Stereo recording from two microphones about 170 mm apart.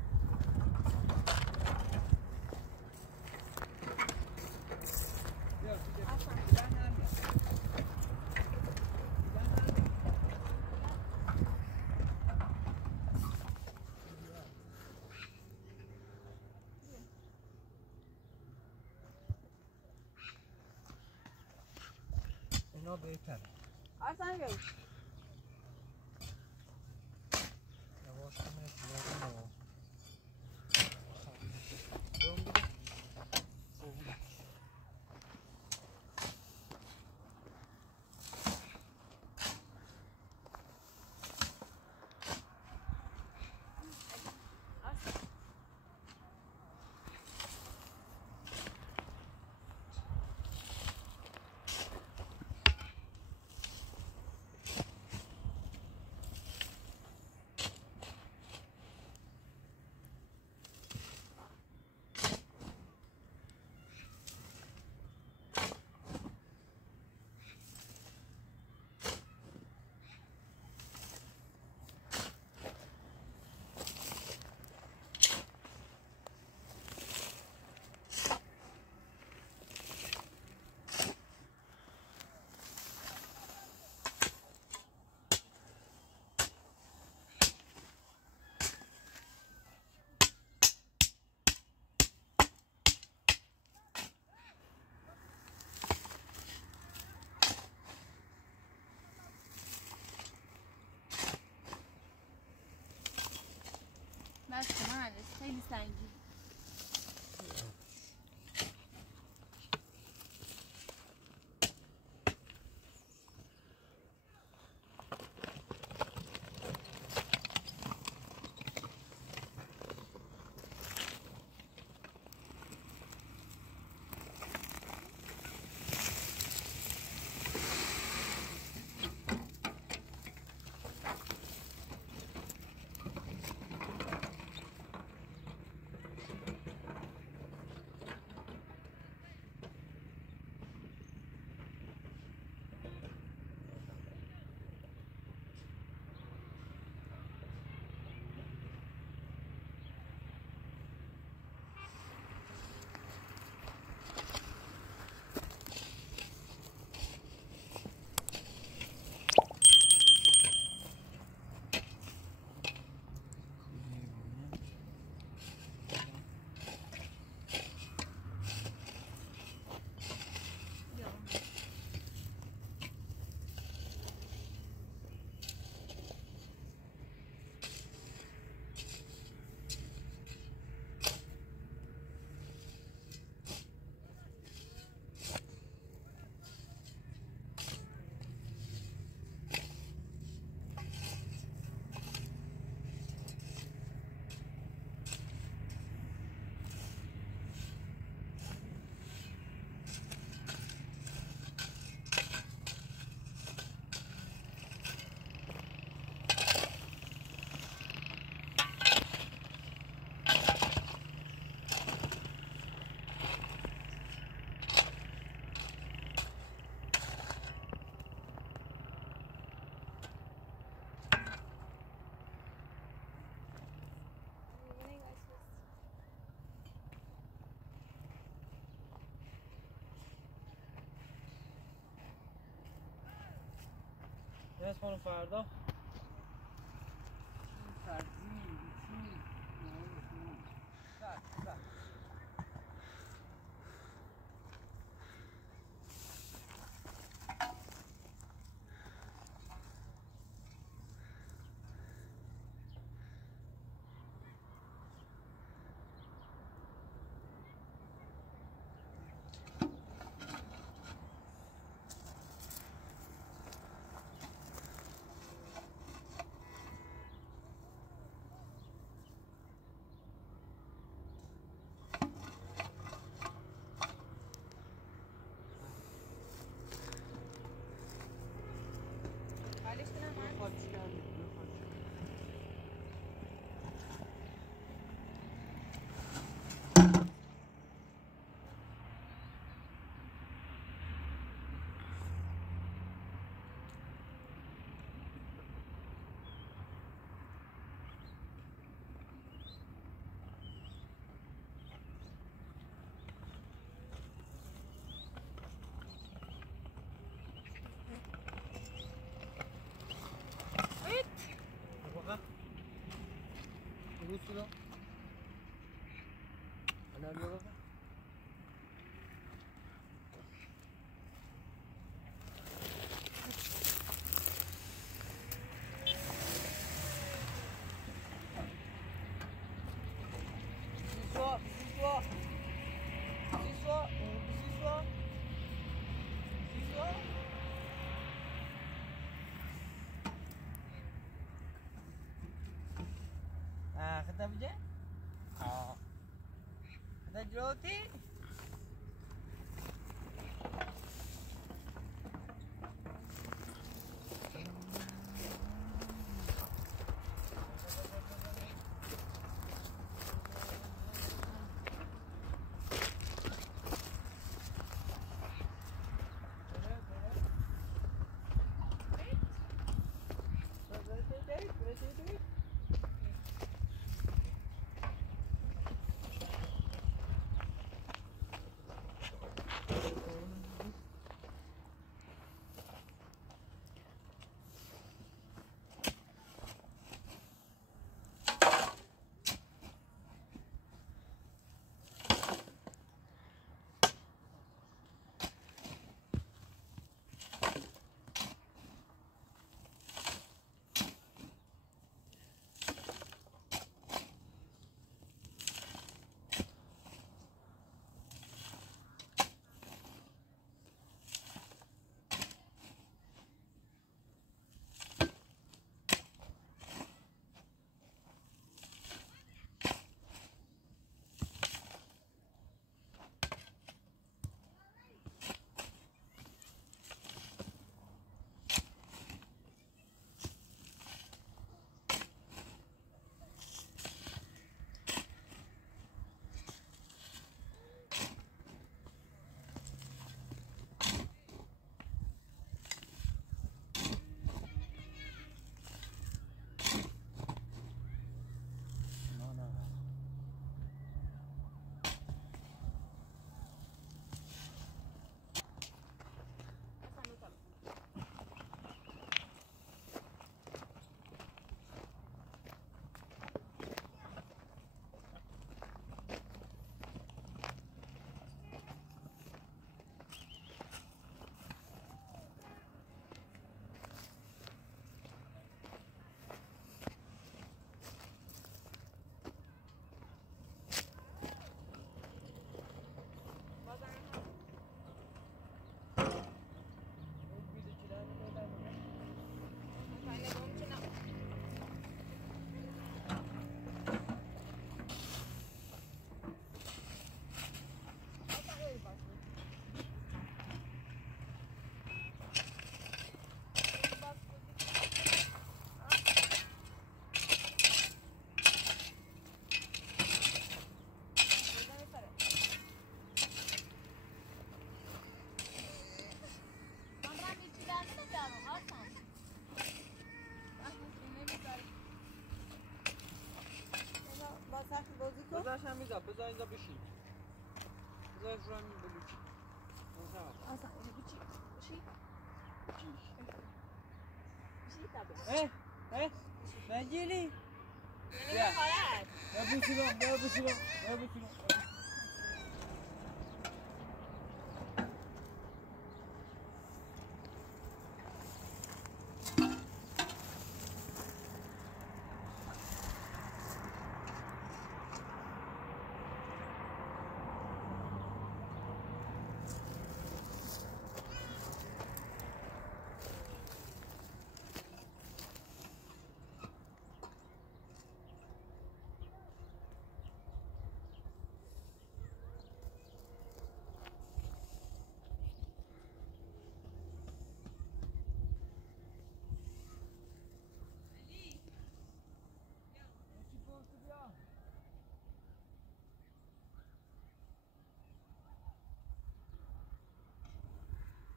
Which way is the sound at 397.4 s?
5° right (ahead or behind).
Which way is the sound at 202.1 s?
10° right (ahead or behind).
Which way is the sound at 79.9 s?
10° right (ahead or behind).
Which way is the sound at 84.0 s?
10° left (ahead or behind).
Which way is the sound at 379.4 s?
5° left (ahead or behind).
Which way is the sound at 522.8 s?
20° right (ahead or behind).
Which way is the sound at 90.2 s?
5° left (ahead or behind).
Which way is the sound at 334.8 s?
45° right (ahead or behind).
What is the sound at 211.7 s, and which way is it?
Vehicle, 25° left (ahead or behind).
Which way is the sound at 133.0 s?
25° right (ahead or behind).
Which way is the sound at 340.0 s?
20° right (ahead or behind).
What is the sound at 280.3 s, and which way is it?
Vehicle, 35° left (ahead or behind).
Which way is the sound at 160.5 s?
Centre (ahead or behind).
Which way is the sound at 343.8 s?
20° right (ahead or behind).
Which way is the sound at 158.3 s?
25° right (ahead or behind).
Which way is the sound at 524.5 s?
20° left (ahead or behind).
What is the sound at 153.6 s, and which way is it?
Vehicle, 25° right (ahead or behind).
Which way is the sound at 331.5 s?
45° right (ahead or behind).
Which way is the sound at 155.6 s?
25° right (ahead or behind).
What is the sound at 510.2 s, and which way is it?
Pulleys, 20° right (ahead or behind).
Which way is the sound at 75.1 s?
10° left (ahead or behind).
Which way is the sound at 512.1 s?
20° right (ahead or behind).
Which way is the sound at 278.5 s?
35° left (ahead or behind).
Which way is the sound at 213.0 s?
30° left (ahead or behind).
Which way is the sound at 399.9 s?
5° right (ahead or behind).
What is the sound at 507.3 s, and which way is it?
Coin, 15° right (ahead or behind).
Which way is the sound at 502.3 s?
20° right (ahead or behind).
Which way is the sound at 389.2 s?
20° right (ahead or behind).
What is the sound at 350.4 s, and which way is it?
Mechanisms, 10° right (ahead or behind).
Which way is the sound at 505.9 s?
15° right (ahead or behind).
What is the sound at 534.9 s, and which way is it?
Speech, 25° left (ahead or behind).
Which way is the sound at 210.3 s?
20° left (ahead or behind).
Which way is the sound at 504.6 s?
20° right (ahead or behind).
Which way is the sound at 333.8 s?
50° right (ahead or behind).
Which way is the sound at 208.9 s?
10° left (ahead or behind).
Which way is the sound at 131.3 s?
40° right (ahead or behind).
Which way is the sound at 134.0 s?
5° right (ahead or behind).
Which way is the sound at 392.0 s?
10° right (ahead or behind).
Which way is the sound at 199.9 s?
15° right (ahead or behind).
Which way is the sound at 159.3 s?
Centre (ahead or behind).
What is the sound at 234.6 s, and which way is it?
Speech, 60° right (ahead or behind).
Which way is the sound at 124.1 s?
15° right (ahead or behind).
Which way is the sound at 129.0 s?
15° right (ahead or behind).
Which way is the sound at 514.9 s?
20° right (ahead or behind).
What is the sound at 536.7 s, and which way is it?
Speech, 50° right (ahead or behind).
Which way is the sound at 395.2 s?
20° right (ahead or behind).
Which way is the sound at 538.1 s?
10° right (ahead or behind).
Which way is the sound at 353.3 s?
15° left (ahead or behind).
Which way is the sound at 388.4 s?
5° right (ahead or behind).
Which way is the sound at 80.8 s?
25° left (ahead or behind).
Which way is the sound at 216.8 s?
25° left (ahead or behind).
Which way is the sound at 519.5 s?
15° right (ahead or behind).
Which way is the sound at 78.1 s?
15° left (ahead or behind).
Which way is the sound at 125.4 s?
5° left (ahead or behind).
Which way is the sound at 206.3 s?
25° right (ahead or behind).